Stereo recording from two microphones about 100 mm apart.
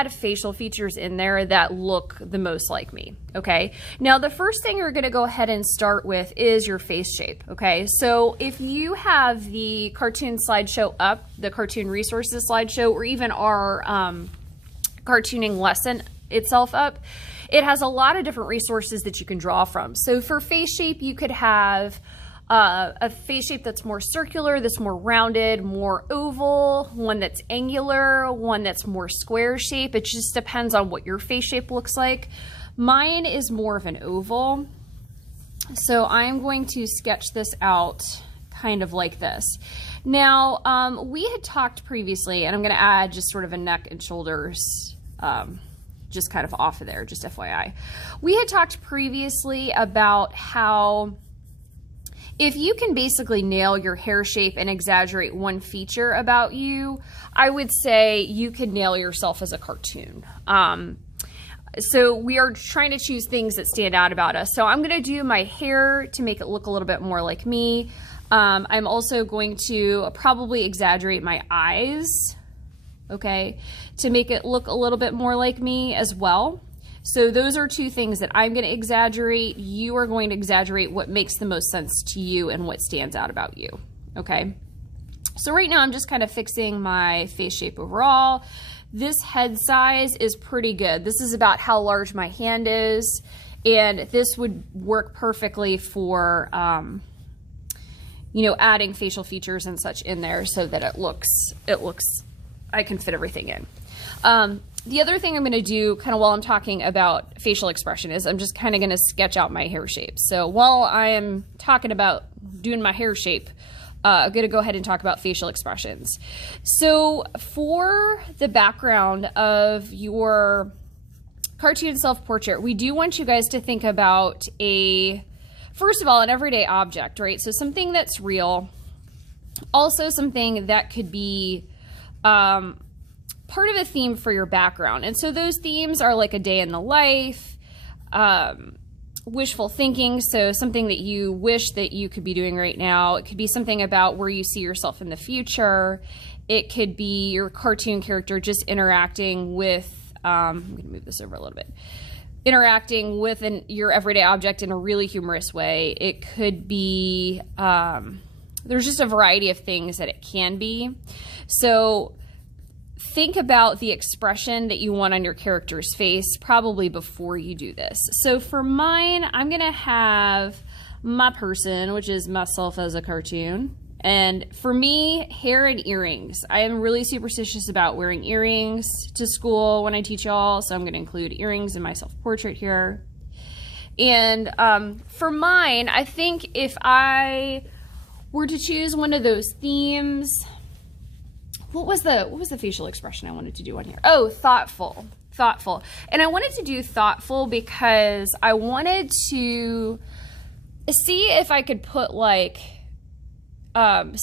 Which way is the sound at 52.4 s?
40° right (ahead or behind).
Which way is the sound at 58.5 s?
40° right (ahead or behind).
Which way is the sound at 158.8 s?
55° right (ahead or behind).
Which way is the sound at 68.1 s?
35° right (ahead or behind).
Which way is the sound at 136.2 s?
60° right (ahead or behind).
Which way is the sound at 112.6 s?
70° right (ahead or behind).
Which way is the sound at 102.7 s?
30° right (ahead or behind).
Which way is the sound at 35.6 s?
45° right (ahead or behind).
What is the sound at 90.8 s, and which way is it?
A woman's voice, 40° right (ahead or behind).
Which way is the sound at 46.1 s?
40° right (ahead or behind).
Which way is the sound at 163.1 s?
55° right (ahead or behind).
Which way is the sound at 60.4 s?
10° right (ahead or behind).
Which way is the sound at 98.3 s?
45° right (ahead or behind).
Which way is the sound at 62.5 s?
40° right (ahead or behind).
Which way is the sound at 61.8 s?
20° right (ahead or behind).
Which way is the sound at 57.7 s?
Centre (ahead or behind).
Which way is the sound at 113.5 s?
60° right (ahead or behind).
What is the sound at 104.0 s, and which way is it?
Speech, 45° right (ahead or behind).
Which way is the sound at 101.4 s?
10° right (ahead or behind).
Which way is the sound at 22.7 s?
20° right (ahead or behind).